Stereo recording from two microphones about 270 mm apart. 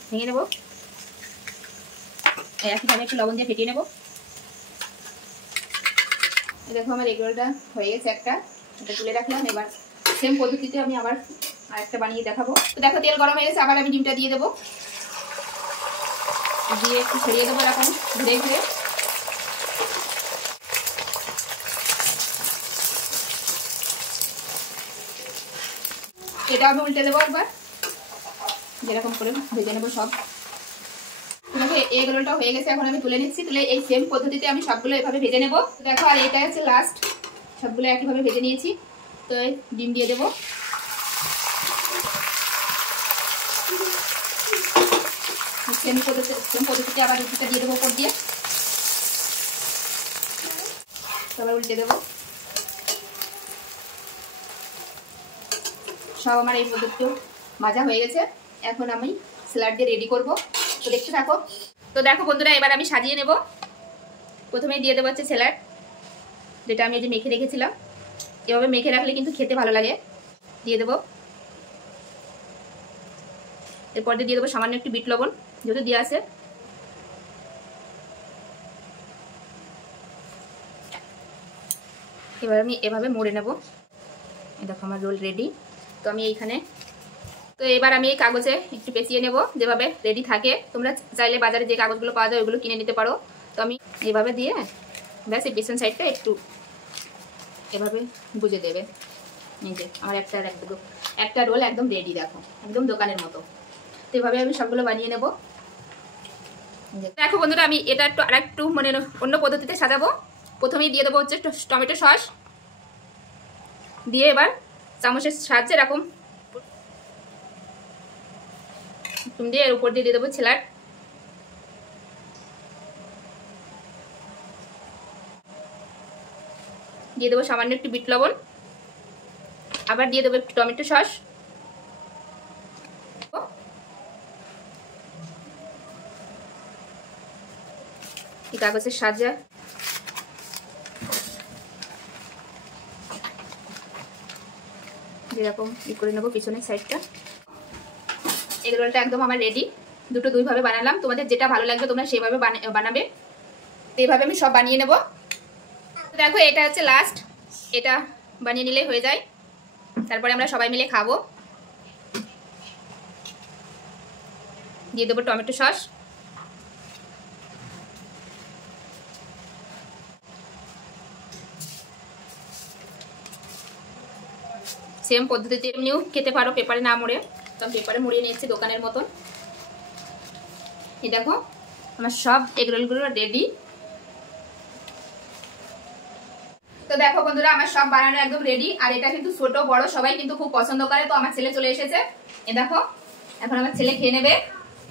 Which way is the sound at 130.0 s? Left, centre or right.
Centre.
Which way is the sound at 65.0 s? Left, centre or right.
Centre.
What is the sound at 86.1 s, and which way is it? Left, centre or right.
Speech, centre.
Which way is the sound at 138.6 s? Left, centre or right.
Centre.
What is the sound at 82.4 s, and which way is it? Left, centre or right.
Speech, centre.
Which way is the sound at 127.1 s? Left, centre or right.
Centre.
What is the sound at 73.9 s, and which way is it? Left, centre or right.
A woman's voice, centre.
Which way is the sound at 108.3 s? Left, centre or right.
Centre.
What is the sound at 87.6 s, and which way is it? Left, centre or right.
A woman's voice, centre.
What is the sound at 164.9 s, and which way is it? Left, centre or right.
A woman's voice, centre.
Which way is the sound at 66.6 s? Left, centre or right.
Centre.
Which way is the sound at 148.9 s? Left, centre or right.
Centre.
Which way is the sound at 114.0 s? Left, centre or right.
Centre.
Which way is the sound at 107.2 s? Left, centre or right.
Centre.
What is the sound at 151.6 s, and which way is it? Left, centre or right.
A woman's voice, centre.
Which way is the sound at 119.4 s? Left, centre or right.
Centre.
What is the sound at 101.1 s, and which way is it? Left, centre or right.
A woman's voice, centre.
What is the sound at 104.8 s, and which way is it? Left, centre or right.
Speech, centre.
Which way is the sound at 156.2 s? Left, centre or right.
Centre.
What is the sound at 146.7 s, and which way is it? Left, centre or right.
Speech, centre.